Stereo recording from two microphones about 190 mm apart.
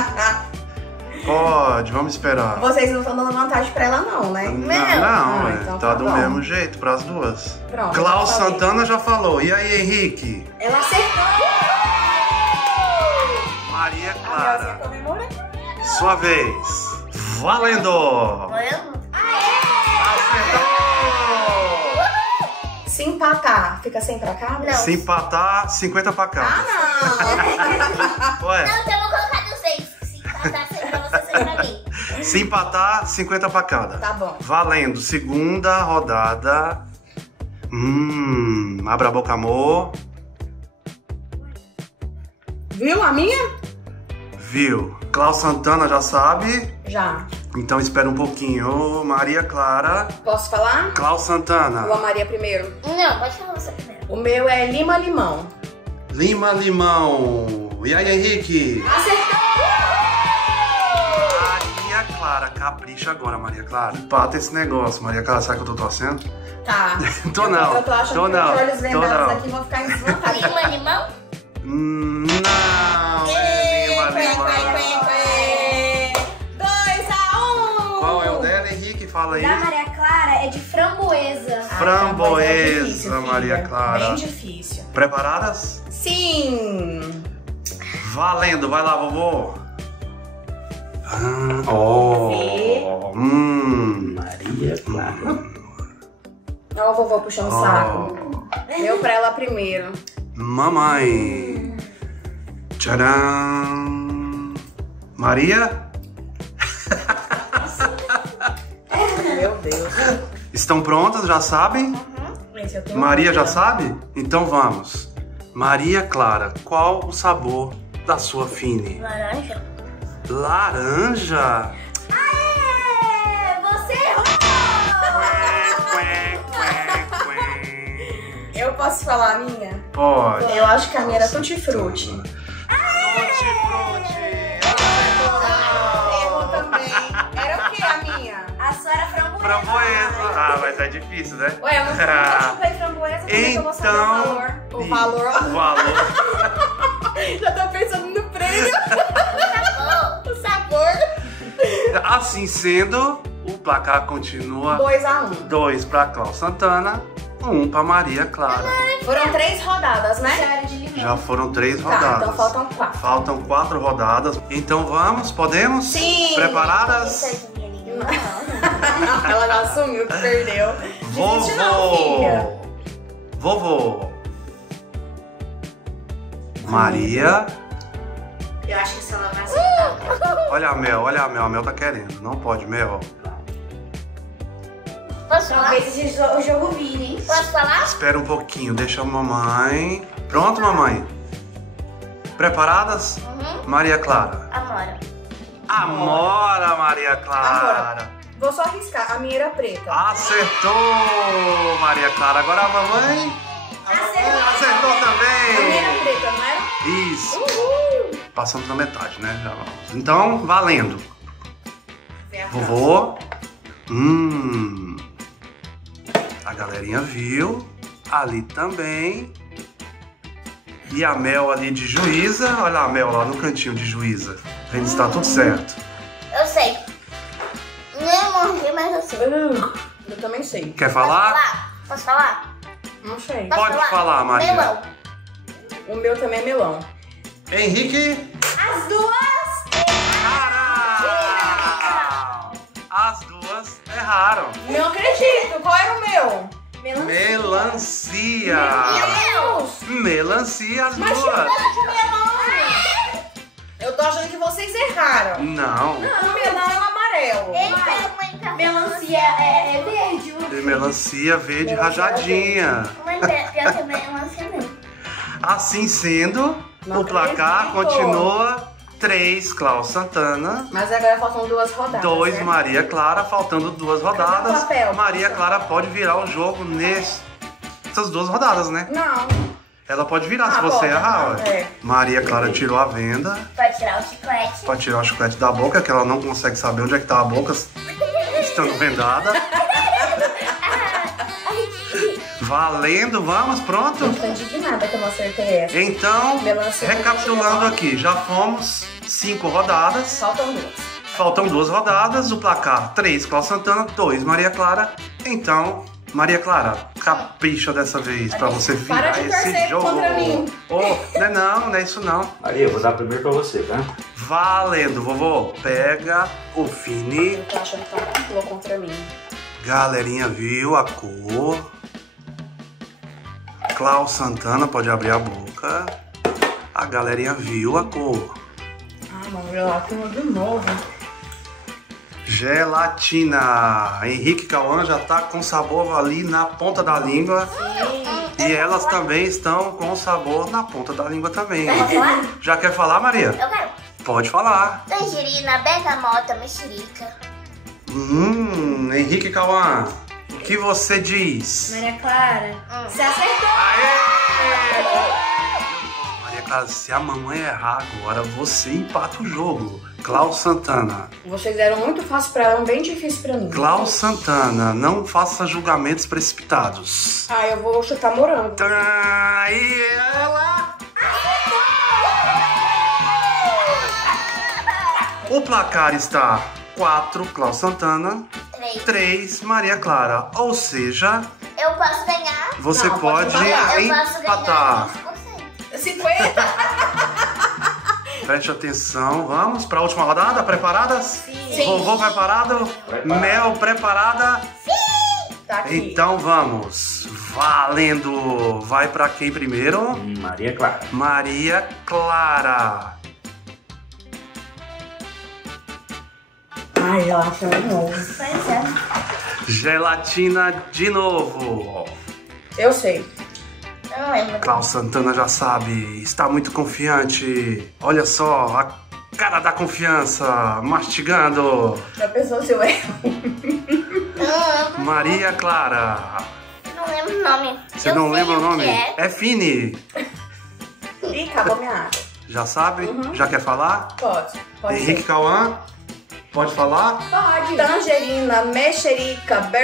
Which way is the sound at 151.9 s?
10° right (ahead or behind).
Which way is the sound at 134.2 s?
20° right (ahead or behind).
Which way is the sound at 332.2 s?
10° right (ahead or behind).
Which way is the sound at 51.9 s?
Centre (ahead or behind).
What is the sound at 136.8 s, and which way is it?
Music, 5° right (ahead or behind).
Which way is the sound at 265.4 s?
5° right (ahead or behind).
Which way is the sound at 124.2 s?
Centre (ahead or behind).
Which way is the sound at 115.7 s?
5° right (ahead or behind).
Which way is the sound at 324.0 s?
10° right (ahead or behind).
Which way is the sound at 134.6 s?
Centre (ahead or behind).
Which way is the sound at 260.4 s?
5° right (ahead or behind).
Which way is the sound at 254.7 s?
Centre (ahead or behind).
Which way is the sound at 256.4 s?
Centre (ahead or behind).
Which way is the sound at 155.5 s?
10° right (ahead or behind).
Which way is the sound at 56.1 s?
20° right (ahead or behind).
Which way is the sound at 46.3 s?
10° right (ahead or behind).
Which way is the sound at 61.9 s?
10° right (ahead or behind).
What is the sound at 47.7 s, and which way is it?
Music, 10° right (ahead or behind).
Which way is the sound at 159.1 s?
Centre (ahead or behind).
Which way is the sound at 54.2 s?
Centre (ahead or behind).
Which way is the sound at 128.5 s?
Centre (ahead or behind).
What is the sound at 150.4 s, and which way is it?
Music, centre (ahead or behind).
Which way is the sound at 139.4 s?
10° right (ahead or behind).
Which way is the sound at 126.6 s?
Centre (ahead or behind).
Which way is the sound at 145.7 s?
Centre (ahead or behind).